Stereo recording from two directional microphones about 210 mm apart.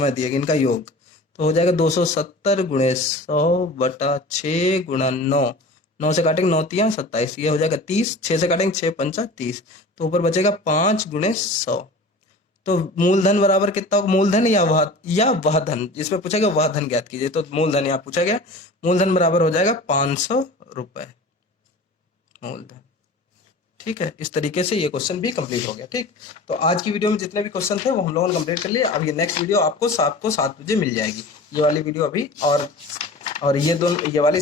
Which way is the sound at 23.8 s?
35° left (ahead or behind).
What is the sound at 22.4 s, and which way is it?
Speech, 35° left (ahead or behind).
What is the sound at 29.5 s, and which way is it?
Speech, 15° left (ahead or behind).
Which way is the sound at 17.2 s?
30° left (ahead or behind).